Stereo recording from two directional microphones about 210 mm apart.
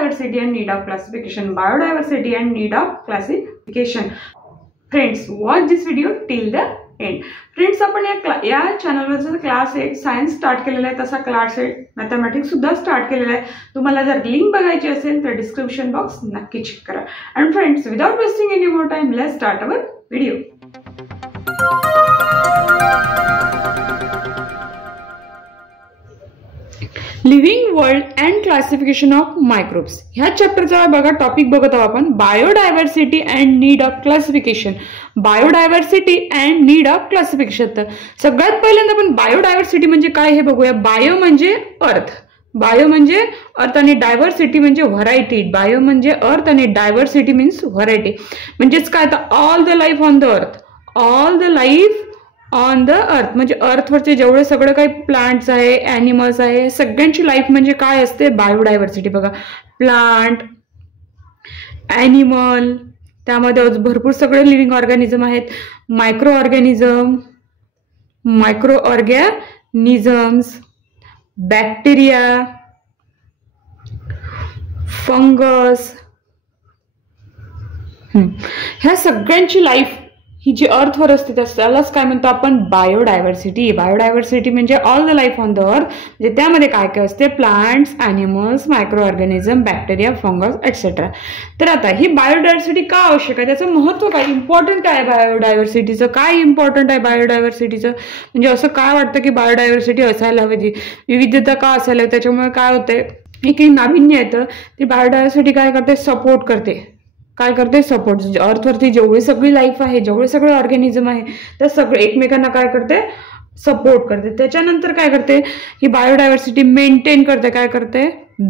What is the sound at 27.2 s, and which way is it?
A woman's voice, 45° right (ahead or behind).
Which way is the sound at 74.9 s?
55° right (ahead or behind).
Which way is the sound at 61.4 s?
55° right (ahead or behind).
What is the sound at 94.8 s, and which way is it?
Speech, 35° right (ahead or behind).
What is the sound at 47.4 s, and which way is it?
A man's voice, 55° right (ahead or behind).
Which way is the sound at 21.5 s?
Centre (ahead or behind).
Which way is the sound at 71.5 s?
55° right (ahead or behind).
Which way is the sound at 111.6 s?
50° right (ahead or behind).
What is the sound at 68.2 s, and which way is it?
A man's voice, 55° right (ahead or behind).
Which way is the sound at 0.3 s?
5° right (ahead or behind).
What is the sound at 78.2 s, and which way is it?
A woman's voice, 55° right (ahead or behind).